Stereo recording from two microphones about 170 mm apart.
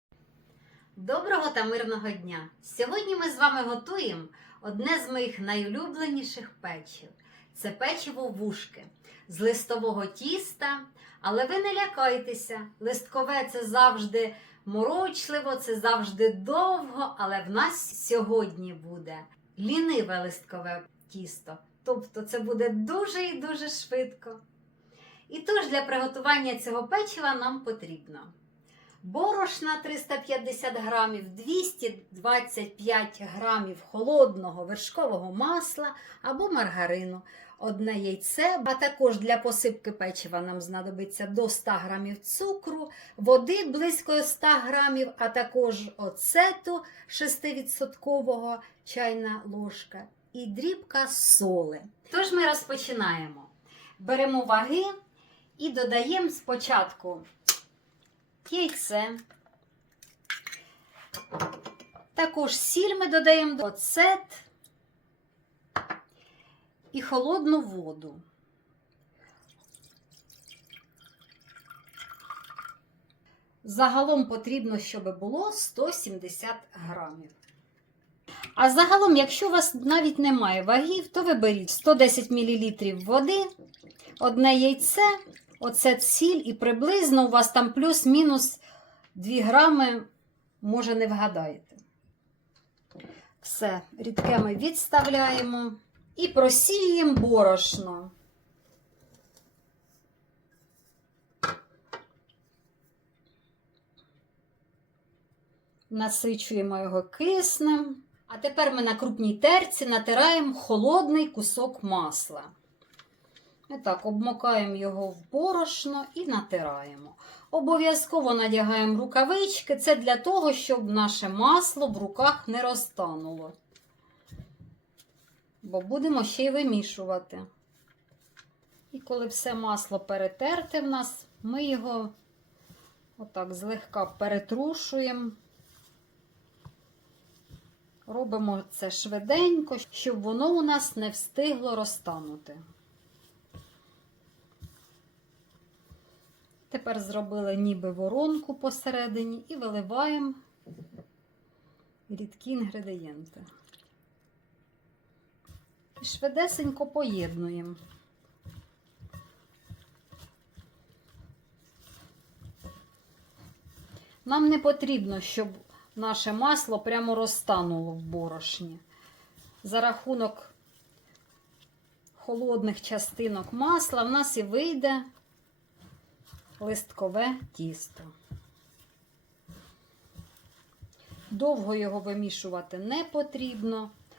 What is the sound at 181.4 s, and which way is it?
Speech, 25° right (ahead or behind).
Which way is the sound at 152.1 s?
35° right (ahead or behind).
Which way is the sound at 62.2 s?
35° right (ahead or behind).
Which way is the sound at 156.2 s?
25° right (ahead or behind).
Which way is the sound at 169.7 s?
25° right (ahead or behind).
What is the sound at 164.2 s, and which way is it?
Speech, 25° right (ahead or behind).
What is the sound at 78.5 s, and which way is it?
A woman's voice, 35° right (ahead or behind).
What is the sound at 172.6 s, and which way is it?
Speech, 25° right (ahead or behind).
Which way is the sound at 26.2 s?
5° right (ahead or behind).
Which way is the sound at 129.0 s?
30° right (ahead or behind).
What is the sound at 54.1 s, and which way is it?
A woman's voice, 20° right (ahead or behind).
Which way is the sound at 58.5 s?
35° right (ahead or behind).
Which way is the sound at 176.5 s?
30° right (ahead or behind).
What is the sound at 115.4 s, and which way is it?
Speech, 25° right (ahead or behind).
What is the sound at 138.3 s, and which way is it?
A woman's voice, 25° right (ahead or behind).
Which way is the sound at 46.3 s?
50° right (ahead or behind).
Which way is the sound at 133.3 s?
30° right (ahead or behind).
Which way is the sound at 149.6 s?
35° right (ahead or behind).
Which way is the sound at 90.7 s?
65° right (ahead or behind).